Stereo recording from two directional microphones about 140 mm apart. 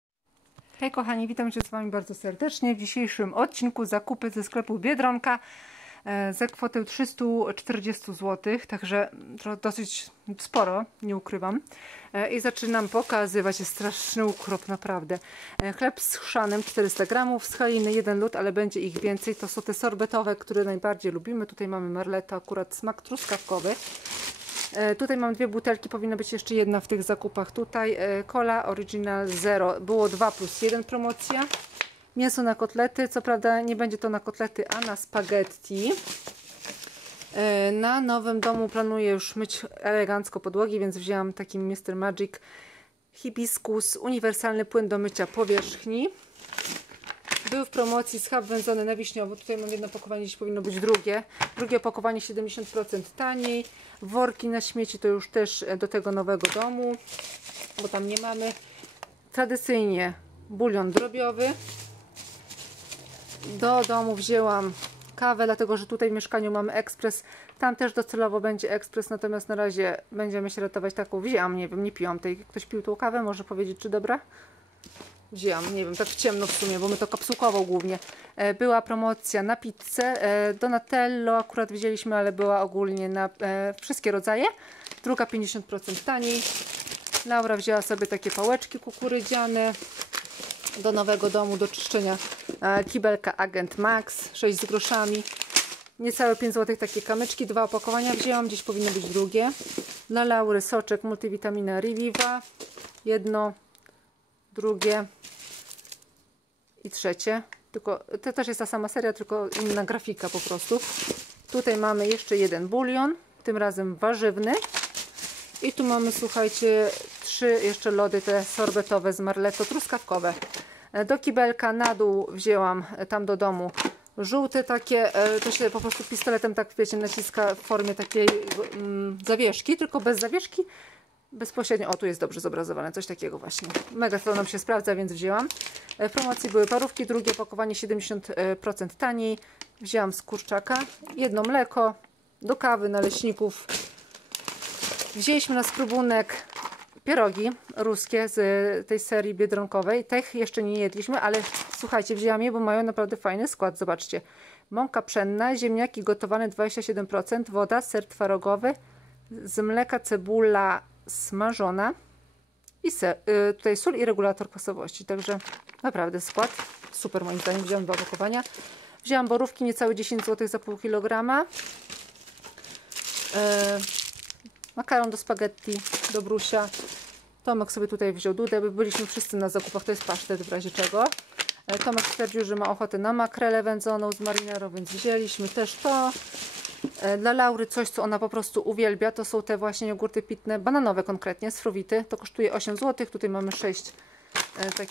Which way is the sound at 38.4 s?
10° right (ahead or behind).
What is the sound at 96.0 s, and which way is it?
Speech, 10° right (ahead or behind).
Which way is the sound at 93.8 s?
30° right (ahead or behind).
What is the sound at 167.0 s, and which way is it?
Speech, 35° right (ahead or behind).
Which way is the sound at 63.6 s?
30° right (ahead or behind).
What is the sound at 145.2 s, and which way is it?
Speech, 40° right (ahead or behind).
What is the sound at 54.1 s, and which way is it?
Speech, 15° right (ahead or behind).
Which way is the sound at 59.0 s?
10° right (ahead or behind).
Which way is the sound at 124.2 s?
25° right (ahead or behind).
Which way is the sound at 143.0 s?
35° right (ahead or behind).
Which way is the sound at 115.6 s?
45° right (ahead or behind).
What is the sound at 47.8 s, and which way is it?
Speech, 40° right (ahead or behind).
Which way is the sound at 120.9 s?
10° right (ahead or behind).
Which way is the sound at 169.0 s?
5° right (ahead or behind).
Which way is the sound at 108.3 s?
5° right (ahead or behind).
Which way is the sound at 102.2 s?
40° right (ahead or behind).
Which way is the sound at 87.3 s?
Centre (ahead or behind).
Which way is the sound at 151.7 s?
15° right (ahead or behind).